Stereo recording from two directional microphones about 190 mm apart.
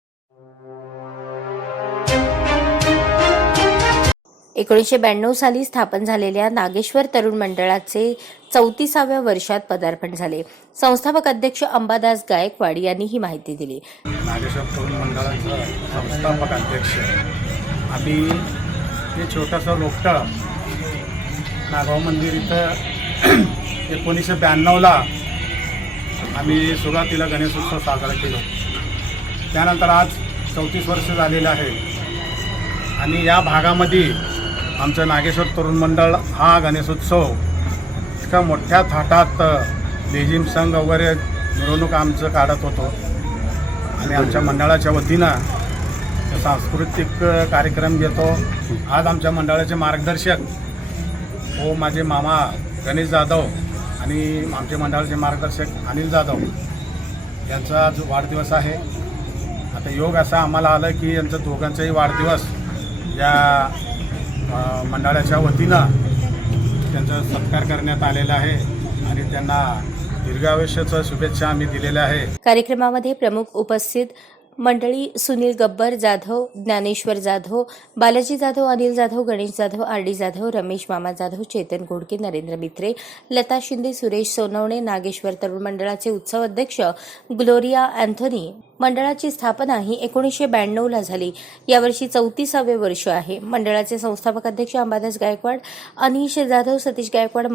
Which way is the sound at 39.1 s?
5° right (ahead or behind).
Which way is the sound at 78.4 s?
Centre (ahead or behind).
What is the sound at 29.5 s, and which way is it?
A man's voice, 20° left (ahead or behind).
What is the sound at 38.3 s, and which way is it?
A man's voice, 5° right (ahead or behind).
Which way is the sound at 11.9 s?
Centre (ahead or behind).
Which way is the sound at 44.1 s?
5° right (ahead or behind).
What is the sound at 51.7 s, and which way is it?
A man's voice, 5° right (ahead or behind).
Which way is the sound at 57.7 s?
30° right (ahead or behind).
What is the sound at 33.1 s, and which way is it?
A man's voice, centre (ahead or behind).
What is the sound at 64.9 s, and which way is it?
Speech, 15° left (ahead or behind).